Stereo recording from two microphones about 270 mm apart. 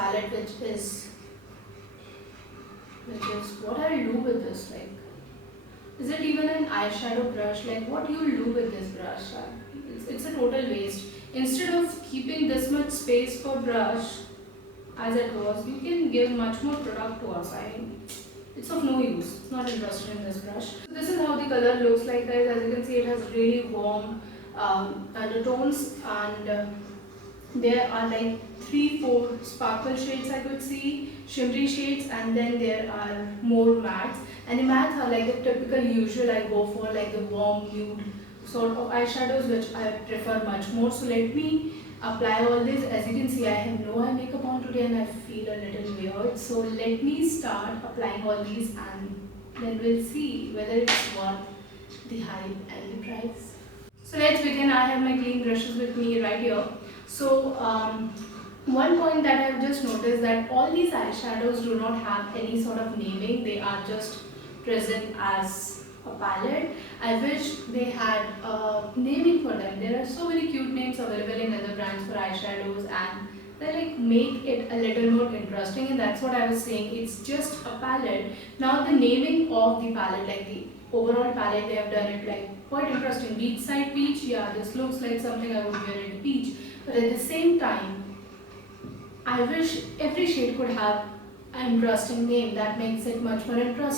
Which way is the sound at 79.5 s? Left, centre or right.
Left.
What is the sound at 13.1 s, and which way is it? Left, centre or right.
A woman's voice, centre.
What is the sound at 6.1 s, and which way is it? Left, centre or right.
A woman's voice, centre.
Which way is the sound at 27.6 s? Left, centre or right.
Centre.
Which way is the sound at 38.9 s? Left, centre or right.
Centre.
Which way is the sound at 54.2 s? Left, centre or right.
Centre.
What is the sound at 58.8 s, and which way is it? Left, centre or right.
A woman's voice, centre.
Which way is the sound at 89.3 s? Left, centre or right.
Centre.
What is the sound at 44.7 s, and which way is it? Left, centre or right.
A woman's voice, centre.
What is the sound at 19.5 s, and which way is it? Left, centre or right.
A woman's voice, centre.